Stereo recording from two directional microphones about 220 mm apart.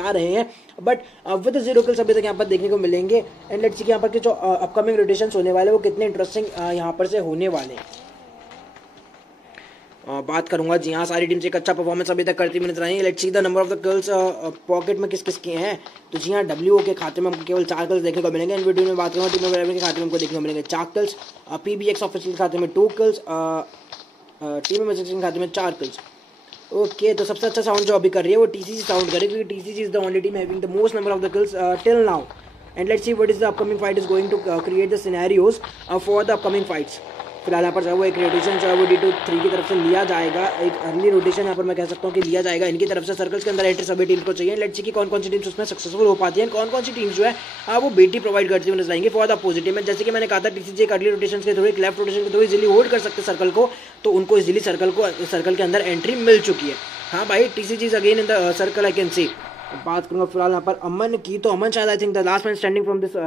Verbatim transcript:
आ रहे हैं, but with zero kills अभी तक यहाँ पर देखने को मिलेंगे। एंड लेट्स सी कि यहाँ पर के जो अपकमिंग रोटेशंस होने वाले वो कितने इंटरेस्टिंग यहाँ पर से होने वाले हैं। Uh, बात करूंगा जी हाँ, सारी टीम से एक अच्छा परफॉर्मेंस अभी तक करती हुई नजर आई है। Let's see the number of the kills pocket में किस किस के हैं। तो जी हाँ, डब्ल्यू के खाते में हमको केवल चार किल्स देखने को मिलेंगे। इन वीडियो में बात करूँगा टीम के खाते में हमको देखने को मिलेंगे चार किल्स, पीबीएक्स ऑफिशियल के खाते में टू किल्स, टीम में के खाते में चार किल्स। ओके, तो सबसे अच्छा साउंड जो अभी कर रही है वो टीसीसी साउंड कर रही है, क्योंकि TCC is the only team having the most number of the kills till now. And let's see what is the upcoming fight is going to create the scenarios for the upcoming fights. फिलहाल यहाँ पर जो है वो एक rotation जो है वो डी टू थ्री की तरफ से लिया जाएगा, एक अर्ली रोटेशन यहाँ पर मैं कह सकता हूँ कि लिया जाएगा इनकी तरफ से। सर्कल्स के अंदर एंट्री सभी टीम को चाहिए। लेट्स सी कि कौन कौन सी टीम्स उसमें सक्सेसफुल हो पाती हैं, कौन कौन सी टीम्स जो है हाँ वो बेटी प्रोवाइड करती हुई नजर आएंगे फॉर द पॉजिटिव में। जैसे कि मैंने कहा था टीसीजी एक अर्ली रोटेशन के थ्रू, एक लेफ्ट रोटेशन के थ्रू इजीली होल्ड कर सकते सर्कल को, तो उनको इजीली सर्कल को सर्कल के अंदर एंट्री मिल चुकी है। हाँ भाई, TCG is again in the circle I can see. बात करूँगा फिलहाल यहाँ पर अमन की, तो अमन शायद I think the last man standing from this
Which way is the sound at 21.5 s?
Centre (ahead or behind).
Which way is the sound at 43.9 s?
20° left (ahead or behind).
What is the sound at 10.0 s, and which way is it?
Speech, centre (ahead or behind).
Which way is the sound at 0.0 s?
5° right (ahead or behind).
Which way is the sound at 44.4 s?
5° left (ahead or behind).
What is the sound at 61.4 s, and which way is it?
A man's voice, 10° right (ahead or behind).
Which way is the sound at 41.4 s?
Centre (ahead or behind).